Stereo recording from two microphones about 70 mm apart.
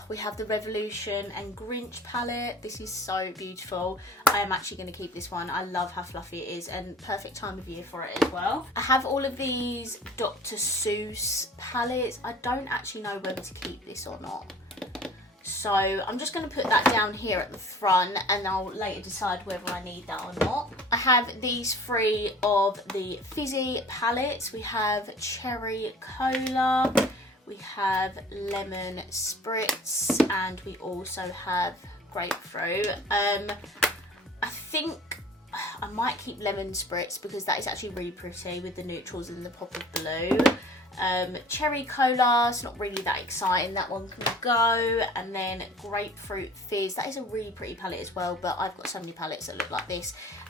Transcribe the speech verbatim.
We have the Revolution and Grinch palette. This is so beautiful. I am actually going to keep this one. I love how fluffy it is and perfect time of year for it as well. I have all of these Doctor Seuss palettes. I don't actually know whether to keep this or not. So I'm just going to put that down here at the front and I'll later decide whether I need that or not. I have these three of the Fizzy palettes. We have Cherry Cola, we have Lemon Spritz, and we also have Grapefruit. Um, I think I might keep Lemon Spritz because that is actually really pretty with the neutrals and the pop of blue. Um, Cherry Cola, it's not really that exciting, that one can go. And then Grapefruit Fizz, that is a really pretty palette as well, but I've got so many palettes that look like this.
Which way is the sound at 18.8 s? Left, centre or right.
Left.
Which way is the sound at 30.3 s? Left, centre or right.
Left.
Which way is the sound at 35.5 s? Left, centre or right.
Left.